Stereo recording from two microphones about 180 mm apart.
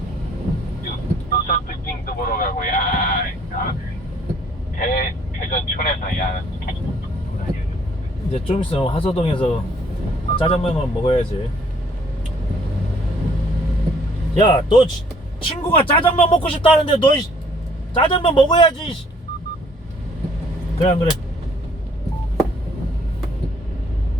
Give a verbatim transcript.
육사 빌딩도 보러 가고, 야, 대, 대전촌에서, 야. 이제 좀 있으면 화서동에서 짜장면을 먹어야지. 야, 너 친구가 짜장면 먹고 싶다는데 너 짜장면 먹어야지. 그래 안 그래?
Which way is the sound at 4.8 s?
50° left (ahead or behind).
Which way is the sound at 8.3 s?
35° left (ahead or behind).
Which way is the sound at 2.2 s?
50° left (ahead or behind).